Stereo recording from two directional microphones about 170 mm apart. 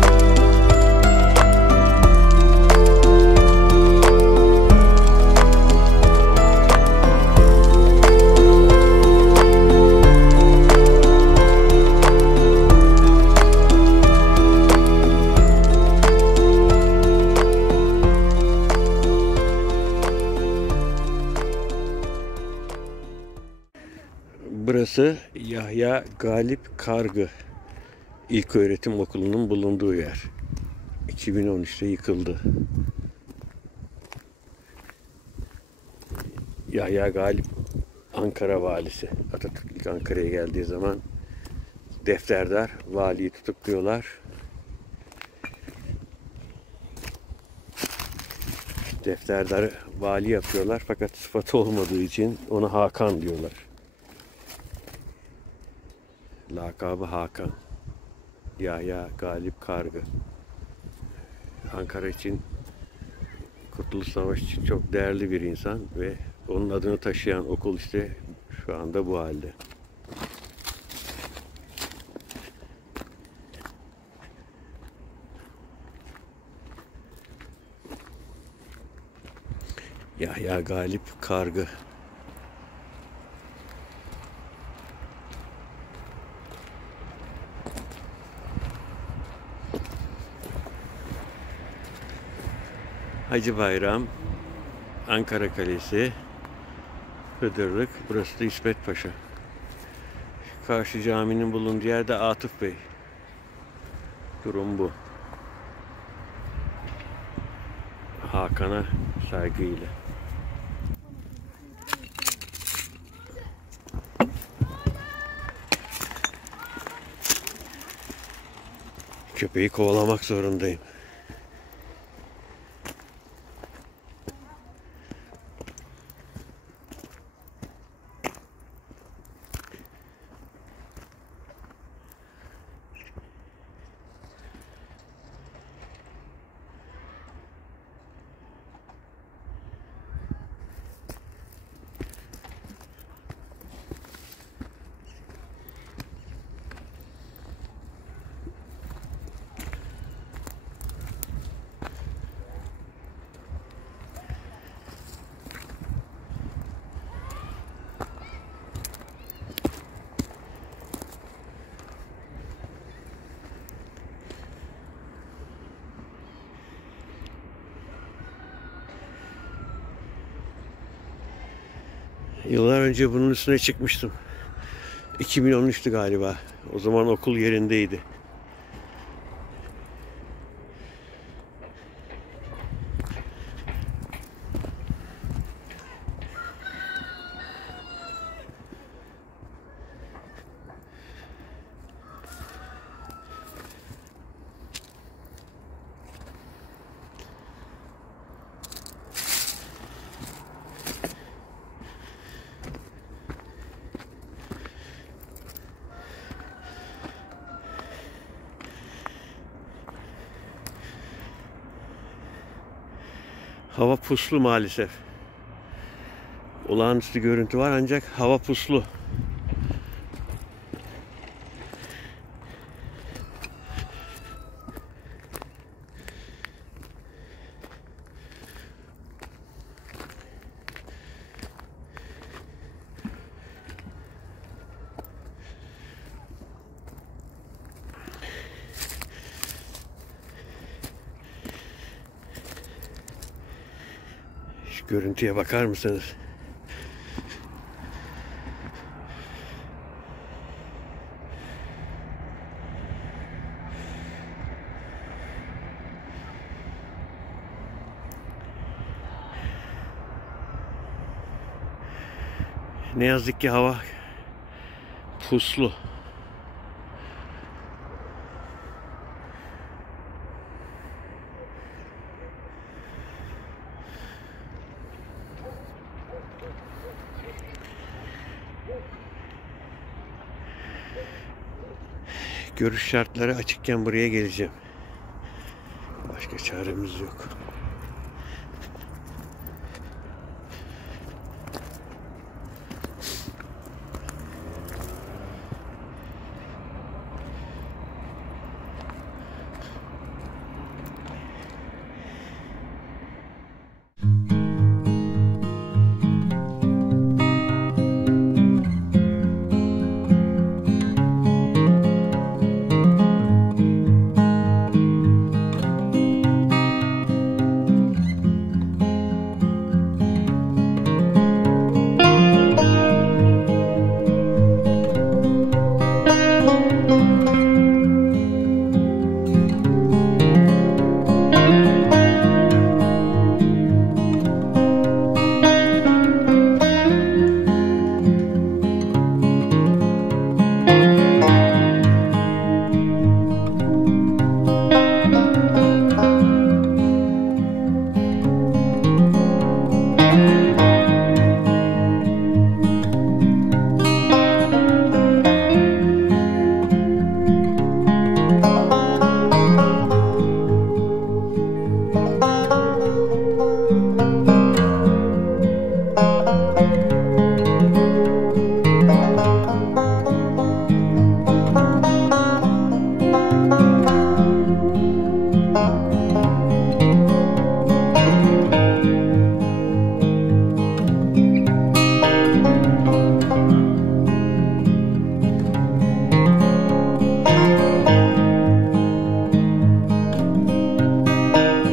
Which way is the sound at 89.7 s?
5° right (ahead or behind).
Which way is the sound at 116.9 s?
15° left (ahead or behind).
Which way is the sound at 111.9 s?
20° right (ahead or behind).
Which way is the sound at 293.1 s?
10° right (ahead or behind).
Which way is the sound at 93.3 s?
5° left (ahead or behind).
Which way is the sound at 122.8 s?
Centre (ahead or behind).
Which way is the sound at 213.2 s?
5° left (ahead or behind).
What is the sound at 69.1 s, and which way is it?
Crumpling, 5° left (ahead or behind).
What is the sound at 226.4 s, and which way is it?
Walk, 10° left (ahead or behind).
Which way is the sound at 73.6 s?
Centre (ahead or behind).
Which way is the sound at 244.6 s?
5° left (ahead or behind).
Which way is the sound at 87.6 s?
Centre (ahead or behind).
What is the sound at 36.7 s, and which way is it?
Speech, 5° right (ahead or behind).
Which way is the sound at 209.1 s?
Centre (ahead or behind).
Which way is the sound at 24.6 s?
5° right (ahead or behind).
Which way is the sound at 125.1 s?
5° left (ahead or behind).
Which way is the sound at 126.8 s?
Centre (ahead or behind).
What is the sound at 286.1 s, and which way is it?
Speech, centre (ahead or behind).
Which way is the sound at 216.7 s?
10° right (ahead or behind).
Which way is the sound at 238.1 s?
Centre (ahead or behind).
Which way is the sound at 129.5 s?
5° right (ahead or behind).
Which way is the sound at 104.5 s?
5° right (ahead or behind).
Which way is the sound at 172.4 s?
10° left (ahead or behind).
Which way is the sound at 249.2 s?
5° left (ahead or behind).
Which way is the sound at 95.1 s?
5° left (ahead or behind).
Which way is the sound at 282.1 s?
5° left (ahead or behind).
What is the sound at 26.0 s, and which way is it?
Speech, 15° right (ahead or behind).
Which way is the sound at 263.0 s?
5° left (ahead or behind).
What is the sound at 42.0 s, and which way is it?
Speech, 20° right (ahead or behind).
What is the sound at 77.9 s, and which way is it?
Vehicle, 15° left (ahead or behind).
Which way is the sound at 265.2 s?
Centre (ahead or behind).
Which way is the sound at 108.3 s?
5° right (ahead or behind).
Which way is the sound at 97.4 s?
10° right (ahead or behind).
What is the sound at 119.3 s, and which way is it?
Speech, 5° right (ahead or behind).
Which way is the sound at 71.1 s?
5° left (ahead or behind).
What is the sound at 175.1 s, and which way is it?
Speech, 5° right (ahead or behind).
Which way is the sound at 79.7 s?
5° right (ahead or behind).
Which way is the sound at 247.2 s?
5° left (ahead or behind).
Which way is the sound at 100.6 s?
5° left (ahead or behind).